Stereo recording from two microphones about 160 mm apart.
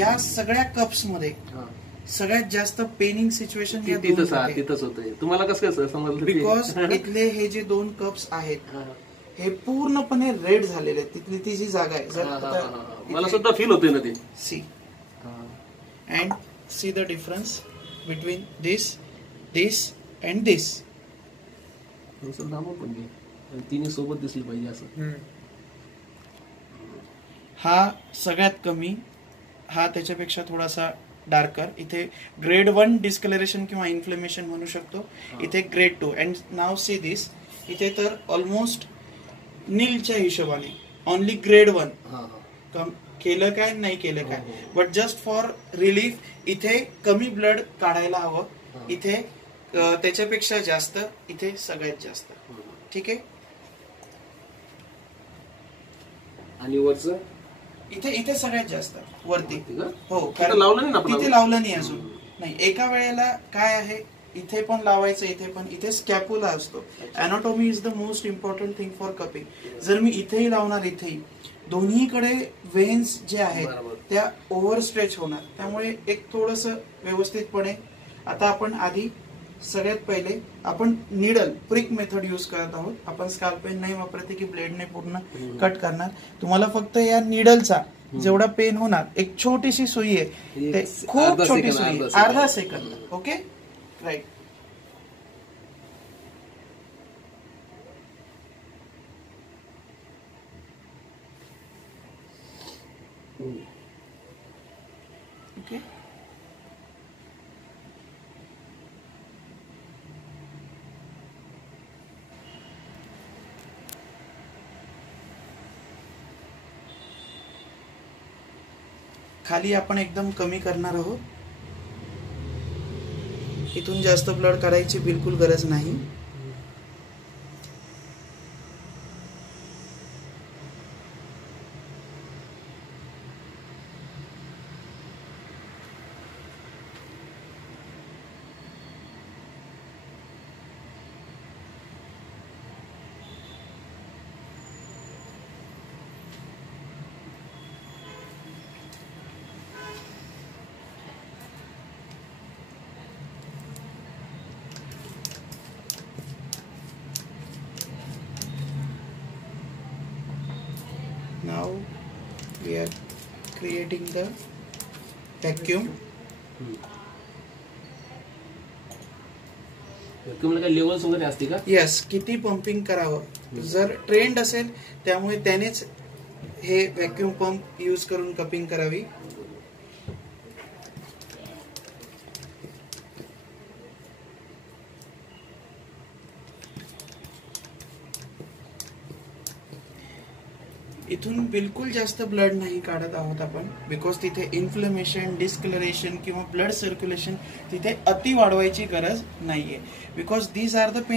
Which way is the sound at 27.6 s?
40° right (ahead or behind).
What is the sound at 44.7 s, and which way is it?
Speech, 50° right (ahead or behind).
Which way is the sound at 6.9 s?
55° right (ahead or behind).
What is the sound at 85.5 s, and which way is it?
Speech, 20° right (ahead or behind).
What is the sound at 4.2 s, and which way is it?
Speech, 10° right (ahead or behind).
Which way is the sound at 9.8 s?
15° right (ahead or behind).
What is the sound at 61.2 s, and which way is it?
Speech, 40° right (ahead or behind).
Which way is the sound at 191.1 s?
50° right (ahead or behind).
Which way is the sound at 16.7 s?
45° right (ahead or behind).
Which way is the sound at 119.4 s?
35° right (ahead or behind).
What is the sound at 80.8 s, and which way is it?
Speech, 25° right (ahead or behind).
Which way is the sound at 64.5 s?
30° right (ahead or behind).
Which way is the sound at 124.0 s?
20° right (ahead or behind).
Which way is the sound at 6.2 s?
70° right (ahead or behind).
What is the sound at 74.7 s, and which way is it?
Speech, 15° right (ahead or behind).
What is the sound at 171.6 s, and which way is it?
Speech, 60° right (ahead or behind).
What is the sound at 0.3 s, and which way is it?
Speech, 60° right (ahead or behind).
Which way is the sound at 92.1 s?
10° right (ahead or behind).